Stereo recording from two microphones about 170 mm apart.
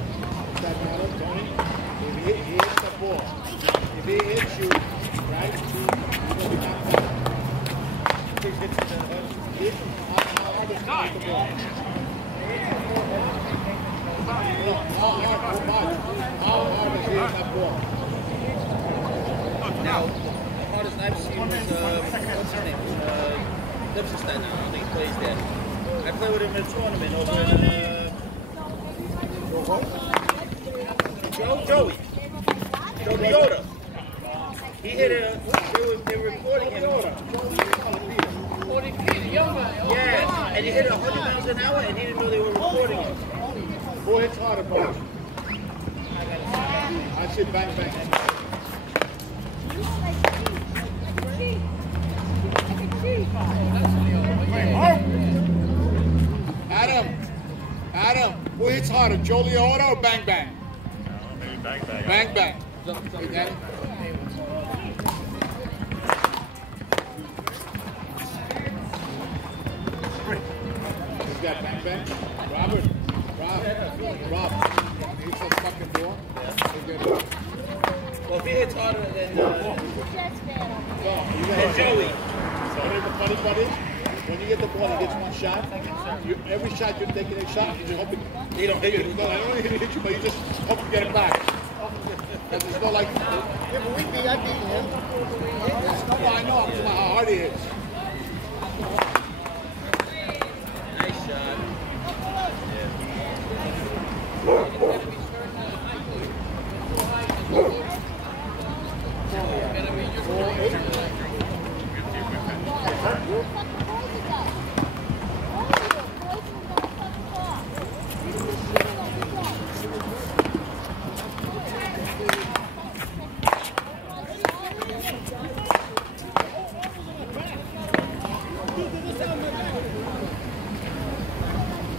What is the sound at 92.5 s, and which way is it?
Speech, 70° right (ahead or behind).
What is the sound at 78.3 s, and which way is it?
Music, 65° right (ahead or behind).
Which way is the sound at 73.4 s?
65° right (ahead or behind).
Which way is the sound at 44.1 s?
65° right (ahead or behind).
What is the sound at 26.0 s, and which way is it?
Speech, 70° right (ahead or behind).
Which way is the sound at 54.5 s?
5° right (ahead or behind).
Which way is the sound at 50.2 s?
Centre (ahead or behind).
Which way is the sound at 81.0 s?
65° right (ahead or behind).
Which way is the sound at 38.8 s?
75° right (ahead or behind).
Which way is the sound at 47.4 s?
70° right (ahead or behind).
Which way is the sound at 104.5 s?
50° right (ahead or behind).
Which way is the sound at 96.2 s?
70° right (ahead or behind).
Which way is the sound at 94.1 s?
25° right (ahead or behind).